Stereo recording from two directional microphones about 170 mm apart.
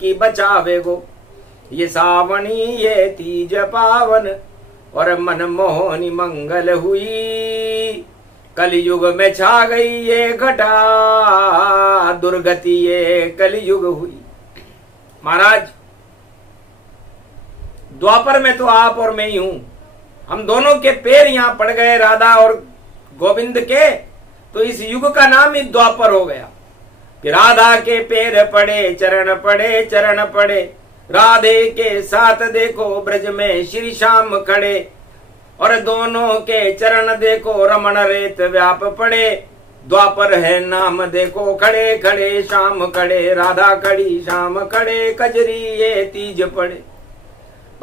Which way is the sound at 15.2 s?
10° left (ahead or behind).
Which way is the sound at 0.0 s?
10° left (ahead or behind).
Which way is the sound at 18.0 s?
10° left (ahead or behind).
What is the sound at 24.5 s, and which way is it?
A man's voice, 10° left (ahead or behind).